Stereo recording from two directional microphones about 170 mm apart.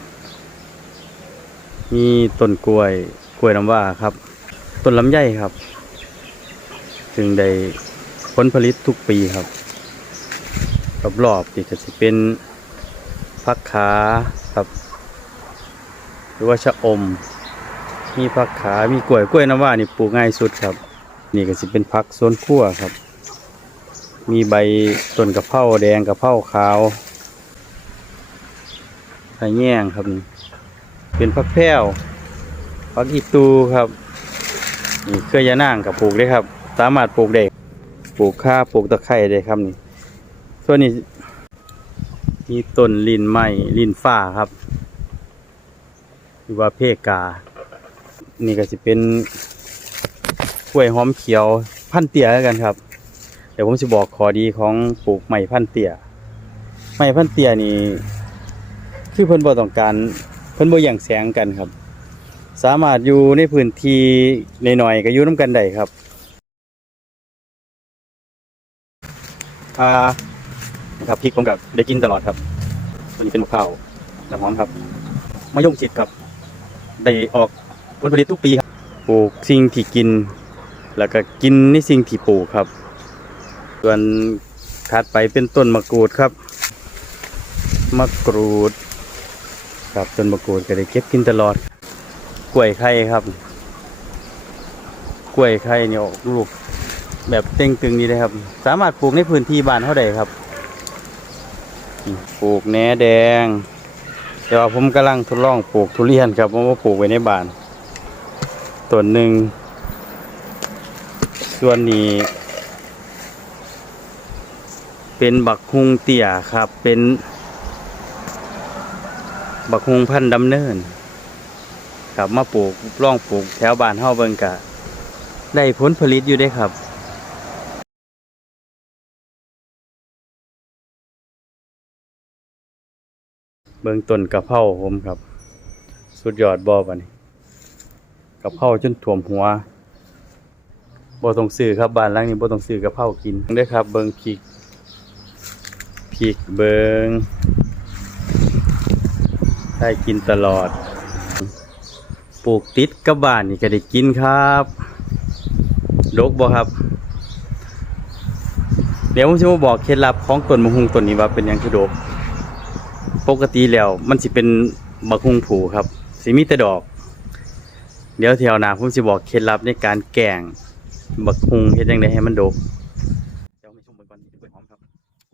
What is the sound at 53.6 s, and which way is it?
Speech, 5° right (ahead or behind).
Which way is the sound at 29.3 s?
Centre (ahead or behind).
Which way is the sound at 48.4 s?
10° right (ahead or behind).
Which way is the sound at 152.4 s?
10° left (ahead or behind).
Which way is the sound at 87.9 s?
15° left (ahead or behind).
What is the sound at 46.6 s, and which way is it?
Speech, 20° left (ahead or behind).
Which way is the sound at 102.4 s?
Centre (ahead or behind).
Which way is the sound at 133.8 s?
Centre (ahead or behind).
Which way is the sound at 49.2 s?
65° left (ahead or behind).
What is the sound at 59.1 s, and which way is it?
Speech, 25° right (ahead or behind).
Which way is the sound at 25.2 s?
Centre (ahead or behind).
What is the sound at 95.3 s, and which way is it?
Speech, 10° left (ahead or behind).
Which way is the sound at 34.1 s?
75° left (ahead or behind).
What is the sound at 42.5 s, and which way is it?
Speech, 10° left (ahead or behind).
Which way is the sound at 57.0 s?
20° right (ahead or behind).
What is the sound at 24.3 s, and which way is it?
Speech, centre (ahead or behind).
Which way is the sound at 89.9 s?
15° right (ahead or behind).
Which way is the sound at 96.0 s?
30° left (ahead or behind).